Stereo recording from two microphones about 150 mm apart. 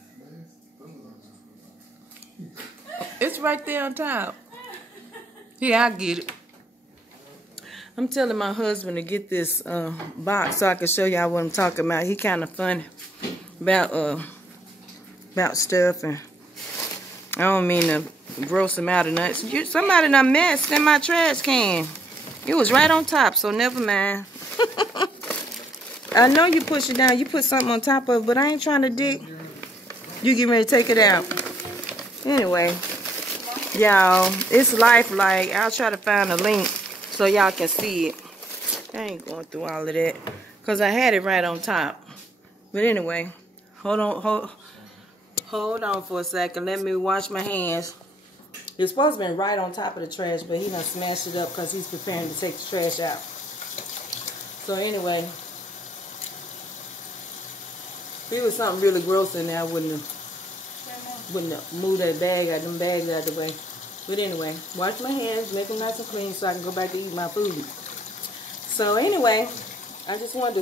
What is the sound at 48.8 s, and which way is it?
Speech, 30° left (ahead or behind).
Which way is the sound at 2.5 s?
10° right (ahead or behind).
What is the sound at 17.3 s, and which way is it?
Speech, 15° left (ahead or behind).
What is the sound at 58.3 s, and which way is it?
Speech, 20° left (ahead or behind).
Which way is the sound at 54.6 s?
25° left (ahead or behind).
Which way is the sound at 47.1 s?
5° left (ahead or behind).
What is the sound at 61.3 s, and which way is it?
Speech, 25° left (ahead or behind).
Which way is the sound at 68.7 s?
30° left (ahead or behind).